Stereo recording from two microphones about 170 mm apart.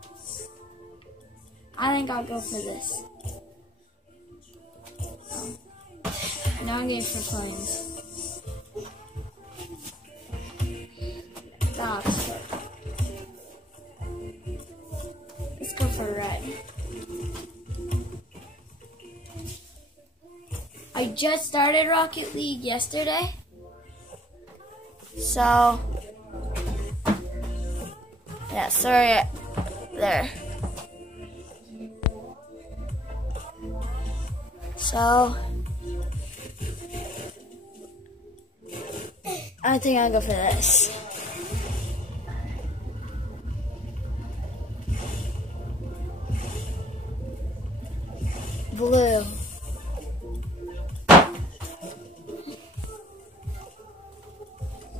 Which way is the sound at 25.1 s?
Centre (ahead or behind).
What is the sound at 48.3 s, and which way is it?
Music, 45° left (ahead or behind).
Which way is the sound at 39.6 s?
50° left (ahead or behind).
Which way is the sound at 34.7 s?
25° left (ahead or behind).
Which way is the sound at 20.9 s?
30° left (ahead or behind).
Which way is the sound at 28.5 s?
5° left (ahead or behind).